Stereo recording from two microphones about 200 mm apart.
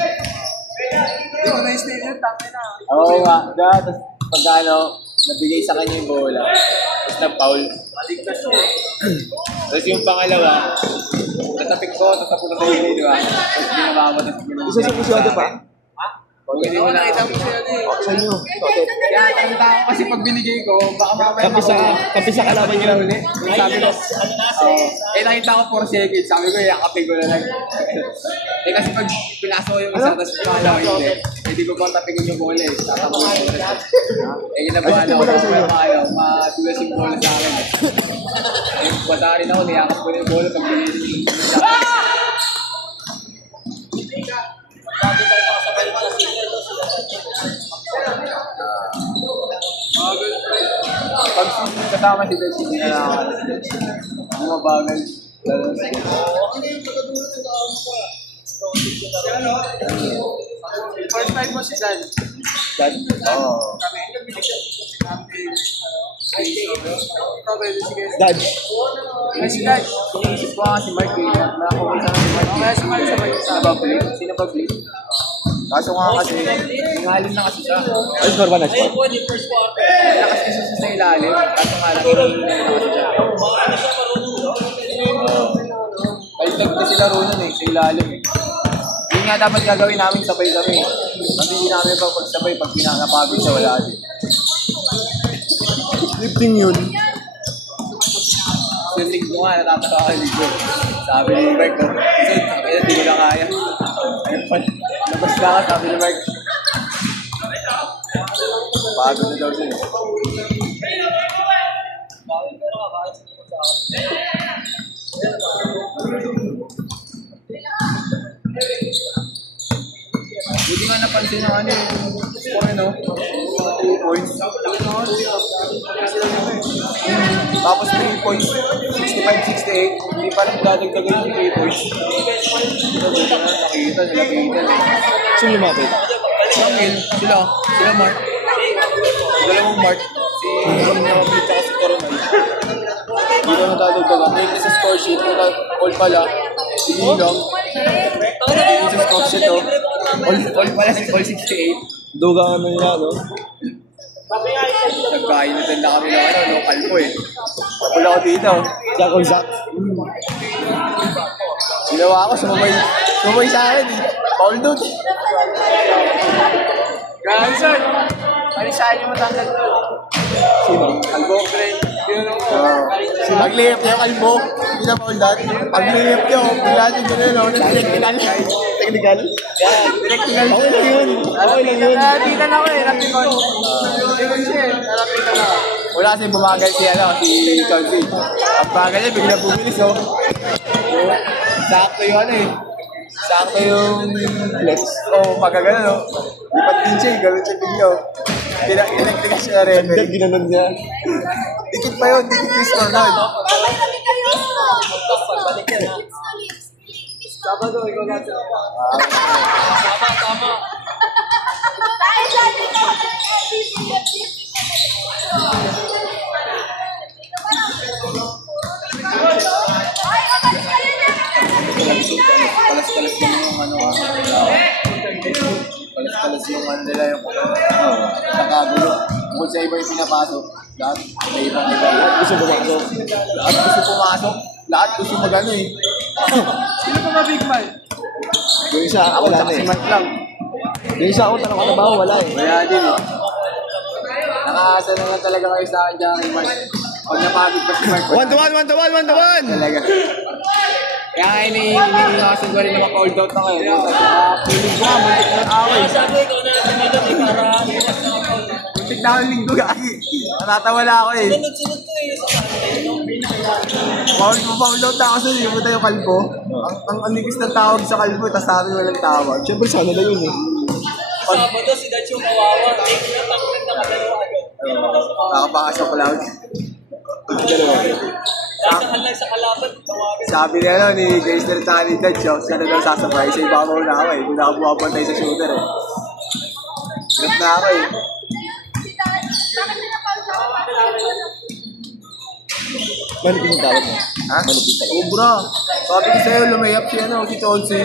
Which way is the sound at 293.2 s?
40° left (ahead or behind).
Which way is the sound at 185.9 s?
20° left (ahead or behind).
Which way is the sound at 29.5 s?
55° right (ahead or behind).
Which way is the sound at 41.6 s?
5° left (ahead or behind).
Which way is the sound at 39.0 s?
50° right (ahead or behind).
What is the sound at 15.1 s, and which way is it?
Speech, 15° right (ahead or behind).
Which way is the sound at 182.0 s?
10° right (ahead or behind).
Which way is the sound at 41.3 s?
20° right (ahead or behind).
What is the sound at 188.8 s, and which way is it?
Speech, 5° left (ahead or behind).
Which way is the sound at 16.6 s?
50° right (ahead or behind).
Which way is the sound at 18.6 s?
50° right (ahead or behind).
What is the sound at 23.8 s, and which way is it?
Speech, 35° right (ahead or behind).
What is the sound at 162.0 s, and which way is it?
Speech, 20° left (ahead or behind).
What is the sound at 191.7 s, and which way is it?
Speech, 40° right (ahead or behind).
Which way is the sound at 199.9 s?
40° left (ahead or behind).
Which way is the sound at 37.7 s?
25° right (ahead or behind).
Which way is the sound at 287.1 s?
Centre (ahead or behind).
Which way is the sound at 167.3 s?
10° right (ahead or behind).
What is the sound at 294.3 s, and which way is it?
Speech, 15° left (ahead or behind).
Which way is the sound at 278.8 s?
35° right (ahead or behind).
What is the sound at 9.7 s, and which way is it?
Speech, 25° right (ahead or behind).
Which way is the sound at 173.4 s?
25° left (ahead or behind).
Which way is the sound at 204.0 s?
20° right (ahead or behind).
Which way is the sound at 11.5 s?
45° right (ahead or behind).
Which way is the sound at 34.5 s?
50° right (ahead or behind).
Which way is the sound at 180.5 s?
40° left (ahead or behind).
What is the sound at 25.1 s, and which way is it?
Speech, 55° right (ahead or behind).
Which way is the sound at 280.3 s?
15° left (ahead or behind).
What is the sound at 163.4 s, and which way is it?
Speech, 20° left (ahead or behind).